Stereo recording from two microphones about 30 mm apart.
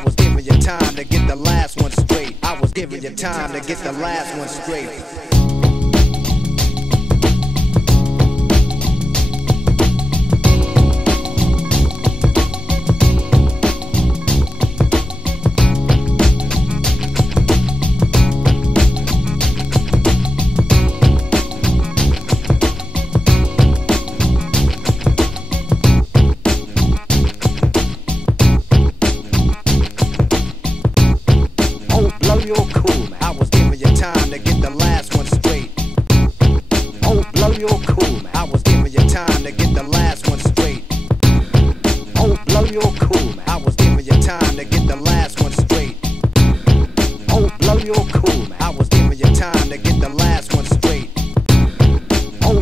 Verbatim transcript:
was giving you time to get the last one straight. I was giving you time to get the last one straight. You're cool, man. I was giving you time to get the last one straight. Oh, blow your cool, man. I was giving you time to get the last one straight. Oh, blow your cool, man. I was giving you time to get the last one straight. Oh, blow your cool, man. I was giving you time to get the last one straight.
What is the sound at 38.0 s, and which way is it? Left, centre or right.
Music, centre.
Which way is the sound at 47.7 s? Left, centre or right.
Centre.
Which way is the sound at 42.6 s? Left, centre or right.
Centre.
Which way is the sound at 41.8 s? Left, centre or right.
Left.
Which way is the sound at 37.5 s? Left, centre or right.
Centre.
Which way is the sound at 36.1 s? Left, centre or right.
Centre.